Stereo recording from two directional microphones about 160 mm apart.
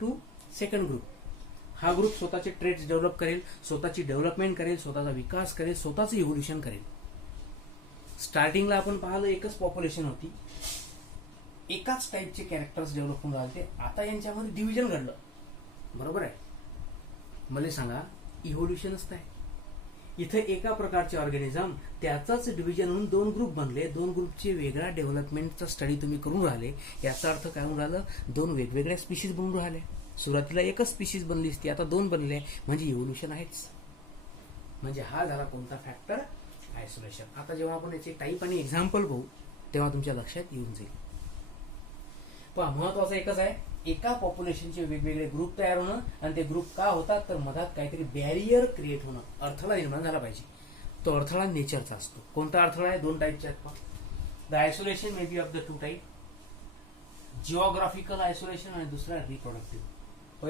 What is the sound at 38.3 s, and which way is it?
Speech, 75° left (ahead or behind).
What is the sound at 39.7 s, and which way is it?
Speech, 60° left (ahead or behind).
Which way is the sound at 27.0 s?
75° left (ahead or behind).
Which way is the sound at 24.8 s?
90° left.